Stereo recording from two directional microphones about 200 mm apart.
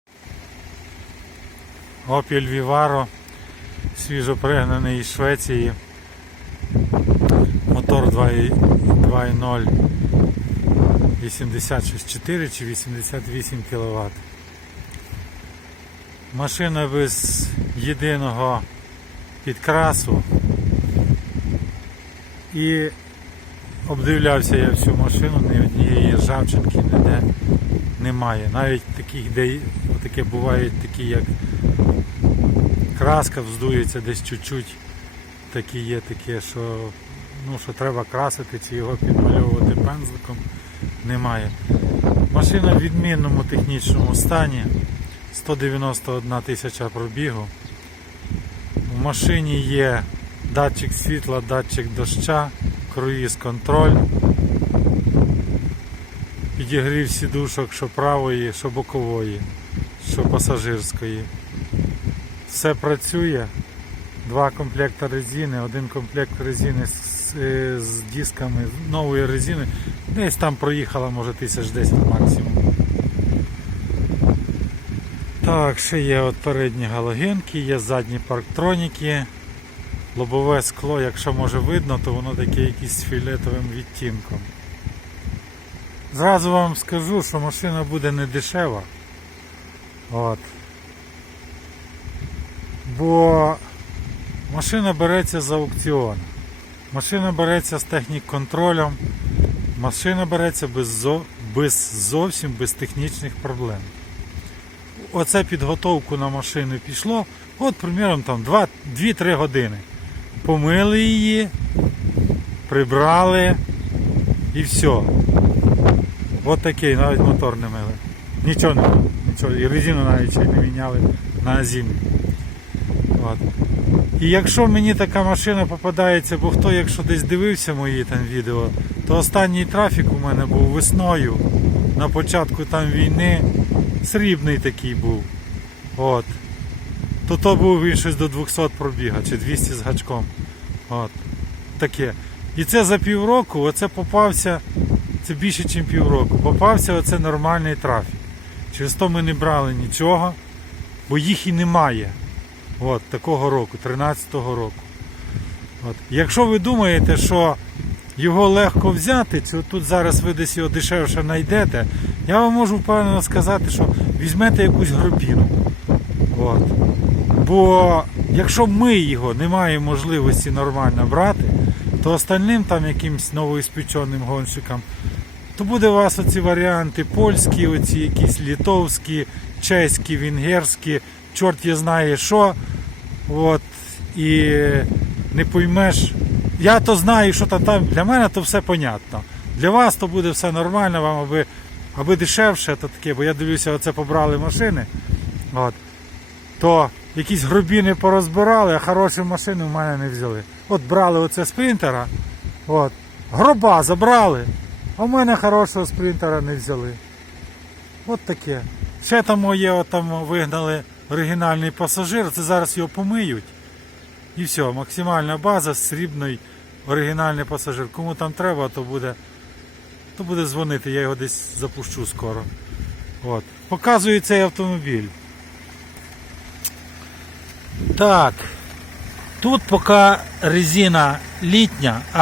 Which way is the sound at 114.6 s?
Centre (ahead or behind).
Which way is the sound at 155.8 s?
Centre (ahead or behind).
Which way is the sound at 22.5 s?
10° right (ahead or behind).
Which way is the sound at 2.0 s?
Centre (ahead or behind).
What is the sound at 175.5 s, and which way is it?
Speech, centre (ahead or behind).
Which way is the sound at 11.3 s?
Centre (ahead or behind).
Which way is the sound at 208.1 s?
15° right (ahead or behind).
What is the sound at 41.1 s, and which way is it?
Speech, 5° left (ahead or behind).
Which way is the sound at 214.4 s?
Centre (ahead or behind).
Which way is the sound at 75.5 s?
10° left (ahead or behind).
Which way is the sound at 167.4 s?
5° right (ahead or behind).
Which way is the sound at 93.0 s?
15° right (ahead or behind).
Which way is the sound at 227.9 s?
5° right (ahead or behind).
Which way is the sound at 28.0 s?
Centre (ahead or behind).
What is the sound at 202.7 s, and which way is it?
Speech, 15° right (ahead or behind).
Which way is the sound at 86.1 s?
10° right (ahead or behind).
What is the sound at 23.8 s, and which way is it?
Speech, 5° right (ahead or behind).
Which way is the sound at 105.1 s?
Centre (ahead or behind).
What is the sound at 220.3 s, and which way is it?
A man's voice, centre (ahead or behind).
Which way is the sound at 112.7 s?
Centre (ahead or behind).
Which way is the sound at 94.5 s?
Centre (ahead or behind).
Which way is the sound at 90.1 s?
10° right (ahead or behind).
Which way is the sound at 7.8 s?
Centre (ahead or behind).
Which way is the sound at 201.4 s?
Centre (ahead or behind).